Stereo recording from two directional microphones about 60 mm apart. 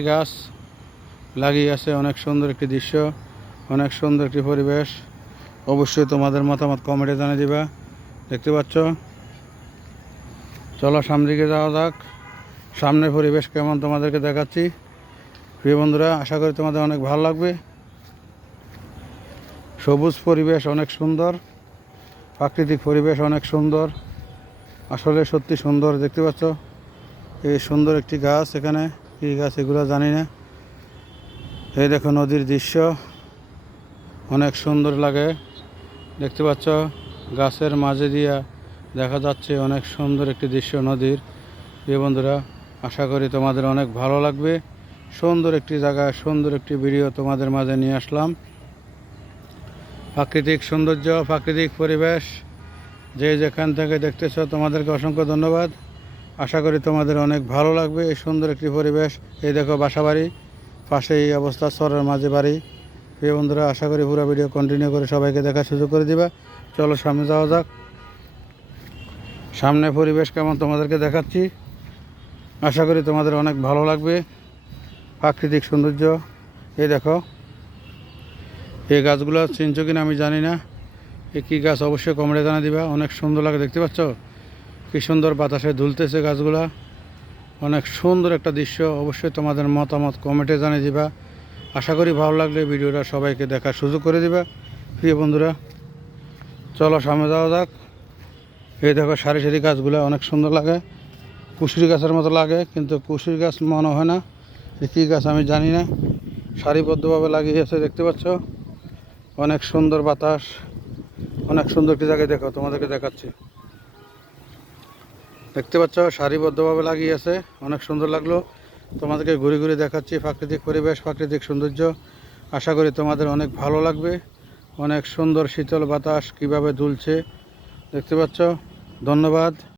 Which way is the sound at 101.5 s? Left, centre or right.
Centre.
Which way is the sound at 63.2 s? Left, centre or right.
Left.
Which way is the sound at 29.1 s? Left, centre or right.
Left.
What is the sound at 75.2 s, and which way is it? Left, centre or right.
Speech, left.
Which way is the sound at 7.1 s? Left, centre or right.
Left.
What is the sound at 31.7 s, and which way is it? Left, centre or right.
Speech, left.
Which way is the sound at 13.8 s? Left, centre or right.
Left.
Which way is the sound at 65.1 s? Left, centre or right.
Left.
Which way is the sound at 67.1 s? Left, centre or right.
Left.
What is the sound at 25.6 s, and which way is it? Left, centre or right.
Speech, left.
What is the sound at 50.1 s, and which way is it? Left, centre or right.
A man's voice, centre.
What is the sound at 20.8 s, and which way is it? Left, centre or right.
Speech, left.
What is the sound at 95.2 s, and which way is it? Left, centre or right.
Speech, centre.